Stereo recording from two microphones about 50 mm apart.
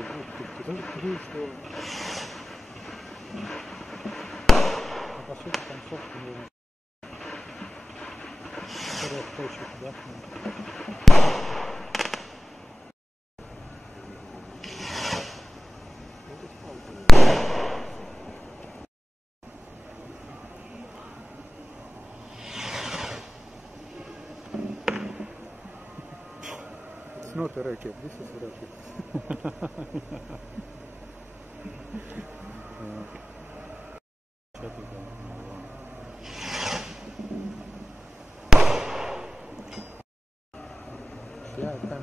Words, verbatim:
что а по сути концовка нужна трех точек, да? It's not a racket, this is a racket. Yeah,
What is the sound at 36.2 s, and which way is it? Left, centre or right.
Rub, centre.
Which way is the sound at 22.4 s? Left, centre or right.
Centre.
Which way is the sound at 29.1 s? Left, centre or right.
Centre.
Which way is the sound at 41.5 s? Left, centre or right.
Left.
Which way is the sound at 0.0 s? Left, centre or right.
Centre.